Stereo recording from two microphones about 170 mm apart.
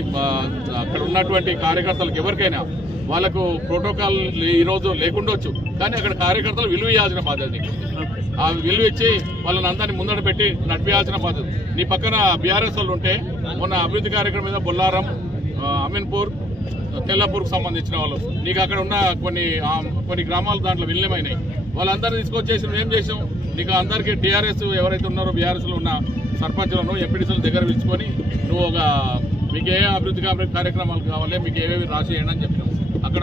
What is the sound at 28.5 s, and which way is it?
Speech, 20° right (ahead or behind).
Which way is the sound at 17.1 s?
25° right (ahead or behind).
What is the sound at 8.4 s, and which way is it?
Speech, 20° right (ahead or behind).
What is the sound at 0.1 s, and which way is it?
Speech, 25° right (ahead or behind).